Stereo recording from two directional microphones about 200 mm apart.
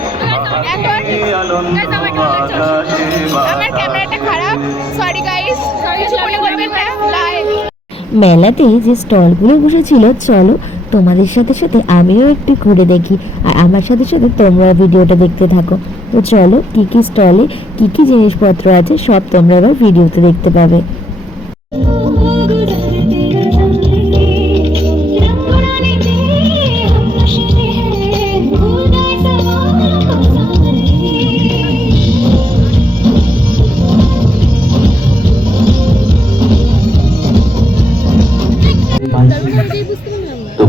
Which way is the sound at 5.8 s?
15° right (ahead or behind).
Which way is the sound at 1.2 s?
30° right (ahead or behind).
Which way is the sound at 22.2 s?
30° right (ahead or behind).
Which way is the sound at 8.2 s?
30° left (ahead or behind).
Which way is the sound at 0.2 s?
25° right (ahead or behind).